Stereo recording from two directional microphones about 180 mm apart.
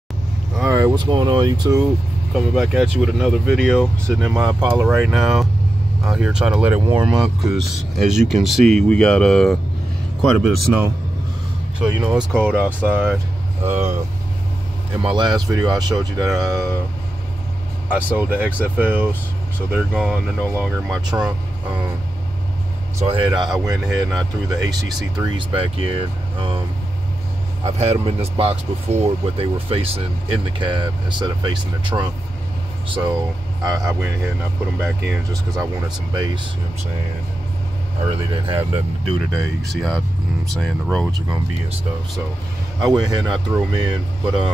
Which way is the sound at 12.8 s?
10° right (ahead or behind).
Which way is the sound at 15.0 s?
25° right (ahead or behind).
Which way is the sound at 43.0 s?
25° right (ahead or behind).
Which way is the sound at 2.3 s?
Centre (ahead or behind).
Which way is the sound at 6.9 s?
25° right (ahead or behind).